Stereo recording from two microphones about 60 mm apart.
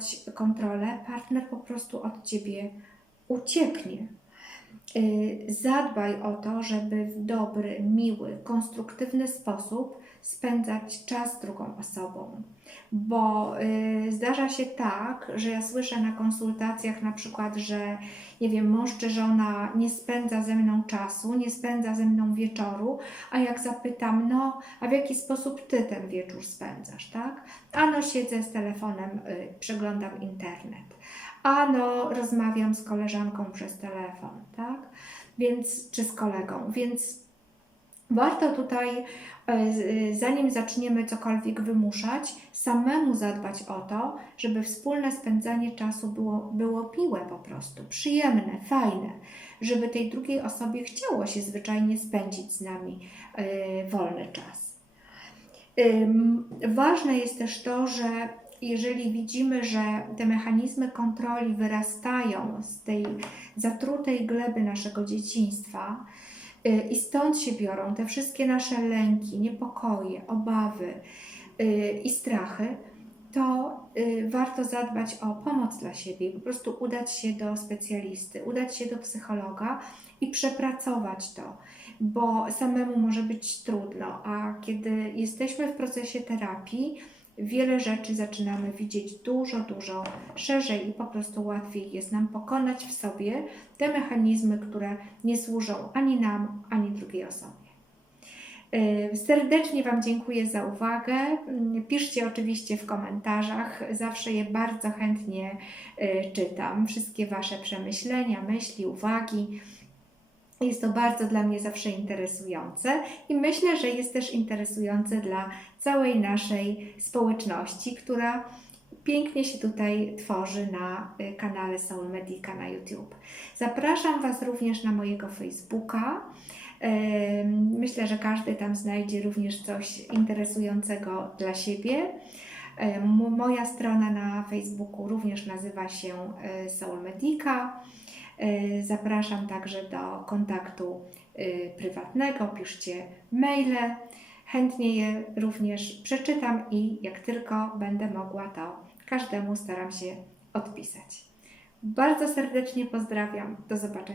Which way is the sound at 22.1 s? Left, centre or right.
Centre.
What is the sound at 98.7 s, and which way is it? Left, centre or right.
A woman's voice, centre.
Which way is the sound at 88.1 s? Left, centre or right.
Centre.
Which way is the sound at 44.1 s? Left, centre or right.
Centre.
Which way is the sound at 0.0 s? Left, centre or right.
Right.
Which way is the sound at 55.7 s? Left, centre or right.
Centre.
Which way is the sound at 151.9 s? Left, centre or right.
Centre.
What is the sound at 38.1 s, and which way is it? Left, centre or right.
A woman's voice, centre.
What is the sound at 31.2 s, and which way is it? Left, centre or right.
A woman's voice, centre.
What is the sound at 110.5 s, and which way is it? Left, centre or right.
A woman's voice, centre.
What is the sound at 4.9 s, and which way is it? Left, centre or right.
Speech, centre.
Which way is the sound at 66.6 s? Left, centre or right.
Centre.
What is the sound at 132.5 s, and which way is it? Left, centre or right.
A woman's voice, centre.